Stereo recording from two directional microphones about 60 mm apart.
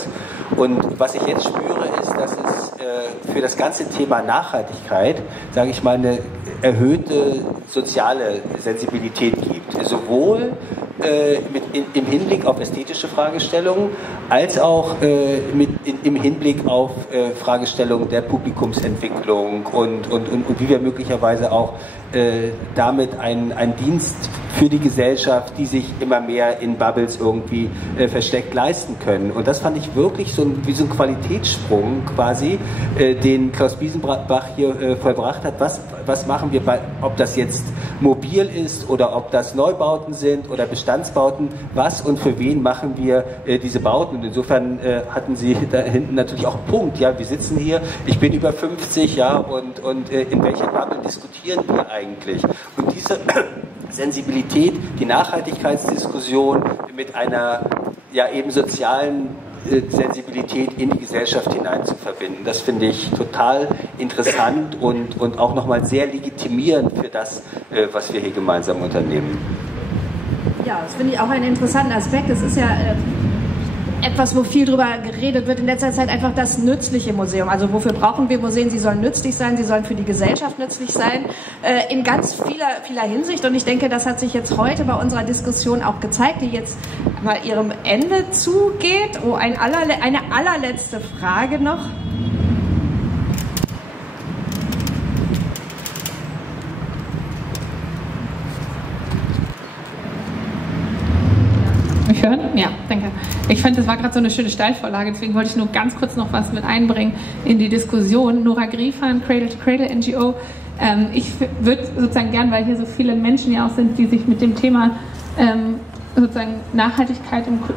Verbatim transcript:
Und was ich jetzt spüre, ist, dass es äh, für das ganze Thema Nachhaltigkeit, sage ich mal, eine erhöhte soziale Sensibilität gibt. Sowohl äh, mit in, im Hinblick auf ästhetische Fragestellungen, als auch äh, mit in, im Hinblick auf äh, Fragestellungen der Publikumsentwicklung und, und, und, und wie wir möglicherweise auch äh, damit einen, einen Dienst für die Gesellschaft, die sich immer mehr in Bubbles irgendwie äh, versteckt leisten können. Und das fand ich wirklich so ein, wie so ein Qualitätssprung quasi, äh, den Klaus Biesenbach hier äh, vollbracht hat. Was, was machen wir bei, ob das jetzt mobil ist oder ob das Neubauten sind oder Bestandsbauten, was und für wen machen wir äh, diese Bauten? Und insofern äh, hatten Sie da hinten natürlich auch einen Punkt. Ja, wir sitzen hier, ich bin über fünfzig, ja, und, und äh, in welcher Bubble diskutieren wir eigentlich? Und diese Sensibilität, die Nachhaltigkeitsdiskussion mit einer ja eben sozialen äh, Sensibilität in die Gesellschaft hinein zu verbinden. Das finde ich total interessant und, und auch nochmal sehr legitimierend für das, äh, was wir hier gemeinsam unternehmen. Ja, das finde ich auch einen interessanten Aspekt. Es ist ja äh, etwas, wo viel drüber geredet wird in letzter Zeit, einfach das nützliche Museum. Also wofür brauchen wir Museen? Sie sollen nützlich sein, sie sollen für die Gesellschaft nützlich sein, äh, in ganz vieler, vieler Hinsicht. Und ich denke, das hat sich jetzt heute bei unserer Diskussion auch gezeigt, die jetzt mal ihrem Ende zugeht. Oh, ein allerle- eine allerletzte Frage noch. Mich hören? Ja, danke. Ich fand, das war gerade so eine schöne Steilvorlage, deswegen wollte ich nur ganz kurz noch was mit einbringen in die Diskussion. Nora Griefahn, Cradle to Cradle N G O. Ähm, ich würde sozusagen gern, weil hier so viele Menschen ja auch sind, die sich mit dem Thema ähm, sozusagen Nachhaltigkeit im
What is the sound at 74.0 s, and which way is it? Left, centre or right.
A woman's voice, right.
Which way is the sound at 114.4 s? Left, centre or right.
Centre.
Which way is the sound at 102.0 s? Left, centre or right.
Right.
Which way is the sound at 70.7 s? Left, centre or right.
Right.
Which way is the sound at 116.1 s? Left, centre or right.
Centre.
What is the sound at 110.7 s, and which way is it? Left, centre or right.
A woman's voice, right.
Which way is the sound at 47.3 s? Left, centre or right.
Right.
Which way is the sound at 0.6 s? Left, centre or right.
Right.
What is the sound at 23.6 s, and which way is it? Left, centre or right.
Speech, right.